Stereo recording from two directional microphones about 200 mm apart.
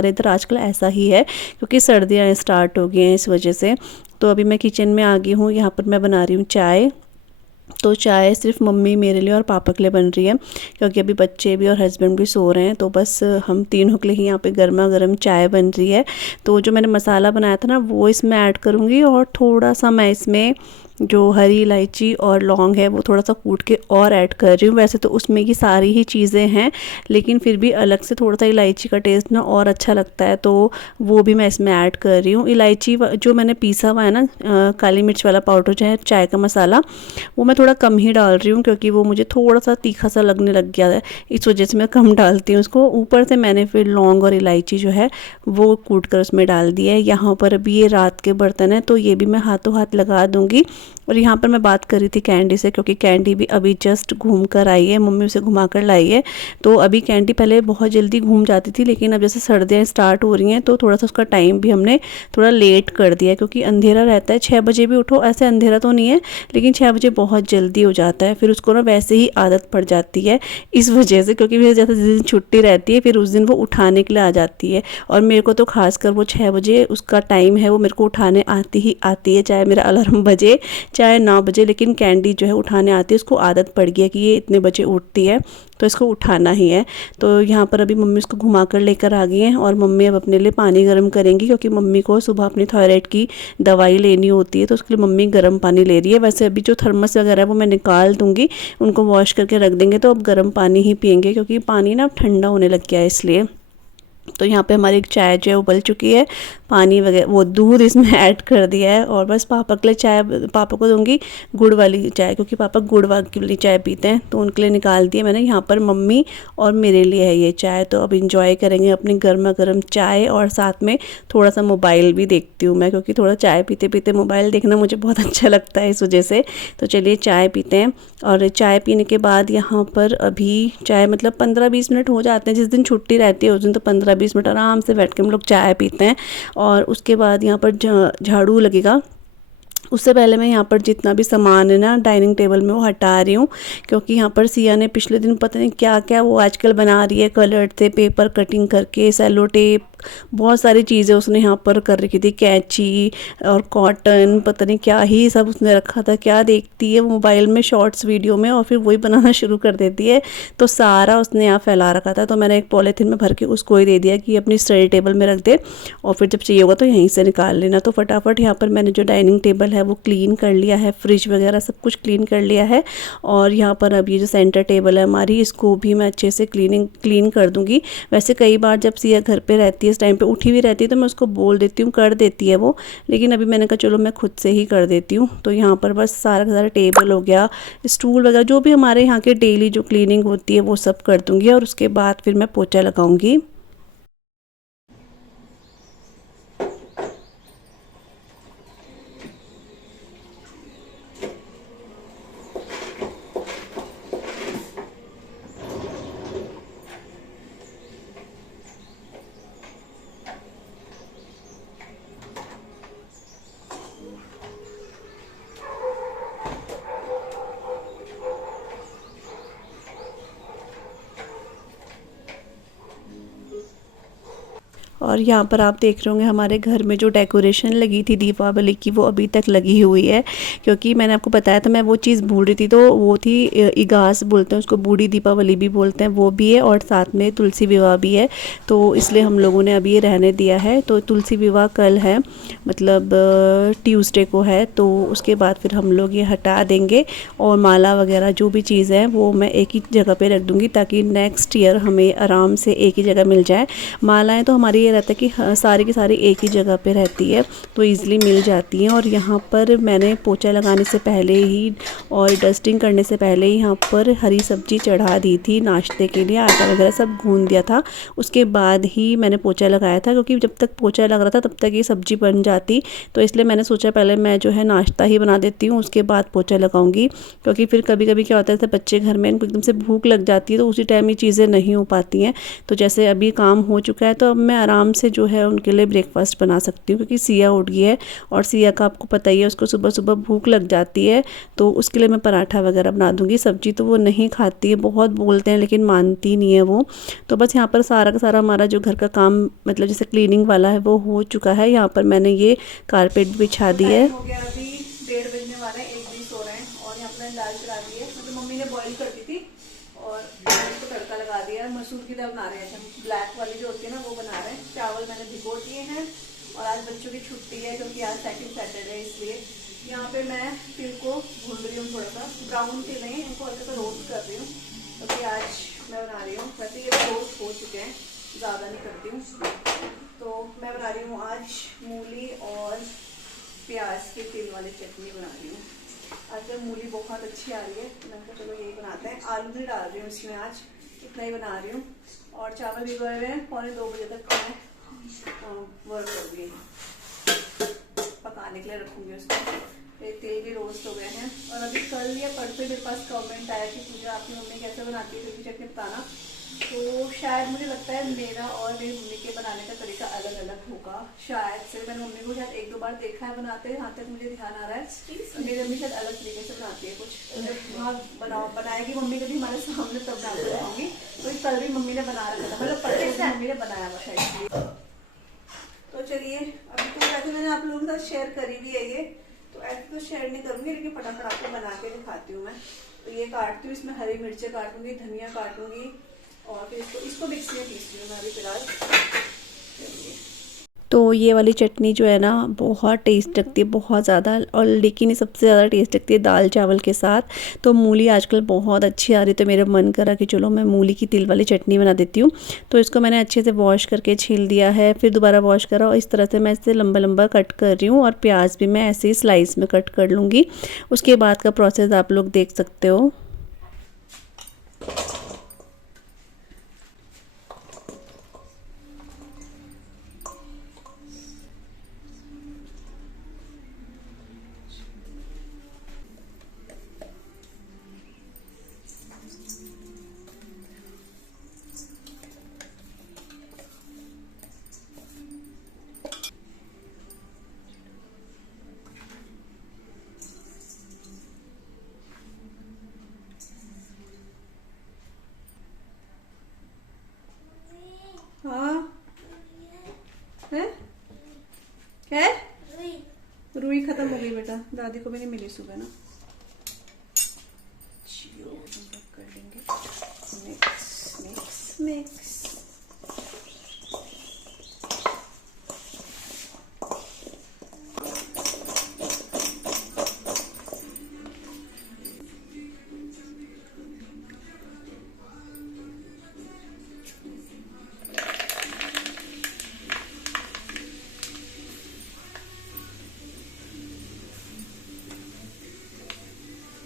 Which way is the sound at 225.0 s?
35° left (ahead or behind).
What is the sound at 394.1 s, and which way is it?
Speech, 35° left (ahead or behind).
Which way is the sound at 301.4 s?
40° left (ahead or behind).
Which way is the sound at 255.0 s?
40° left (ahead or behind).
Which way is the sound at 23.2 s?
40° left (ahead or behind).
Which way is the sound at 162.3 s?
40° left (ahead or behind).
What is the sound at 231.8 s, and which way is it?
Speech, 40° left (ahead or behind).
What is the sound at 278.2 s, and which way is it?
Speech, 40° left (ahead or behind).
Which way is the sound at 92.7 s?
40° left (ahead or behind).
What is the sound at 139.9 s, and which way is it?
Speech, 40° left (ahead or behind).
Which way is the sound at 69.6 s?
40° left (ahead or behind).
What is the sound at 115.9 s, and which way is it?
Speech, 35° left (ahead or behind).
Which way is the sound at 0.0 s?
40° left (ahead or behind).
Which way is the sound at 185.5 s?
40° left (ahead or behind).